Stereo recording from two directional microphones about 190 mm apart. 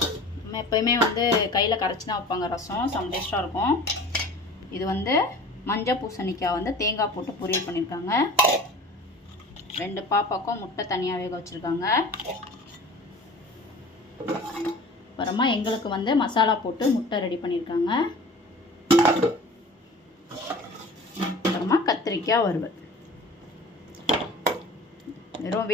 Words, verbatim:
நம்ம எப்பயுமே வந்து கையில் கரைச்சி தான் வைப்பாங்க ரசம், செம்ம டேஸ்ட்டாக இருக்கும். இது வந்து மஞ்சள் பூசணிக்காய் வந்து தேங்காய் போட்டு பொரியல் பண்ணியிருக்காங்க. ரெண்டு பாப்பாக்கும் முட்டை தனியாக வேக வச்சுருக்காங்க. அப்புறமா எங்களுக்கு வந்து மசாலா போட்டு முட்டை ரெடி பண்ணியிருக்காங்க. அப்புறமா கத்திரிக்காய் வறுவல். வெறும்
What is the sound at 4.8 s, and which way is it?
Speech, 15° left (ahead or behind).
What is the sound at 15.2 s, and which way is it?
A woman's voice, 25° left (ahead or behind).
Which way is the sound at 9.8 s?
15° left (ahead or behind).